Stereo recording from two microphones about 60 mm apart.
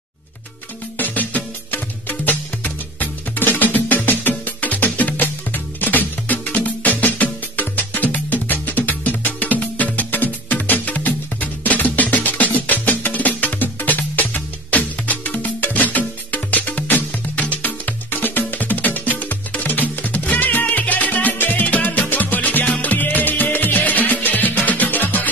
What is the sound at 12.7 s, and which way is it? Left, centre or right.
Music, left.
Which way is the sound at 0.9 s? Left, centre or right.
Left.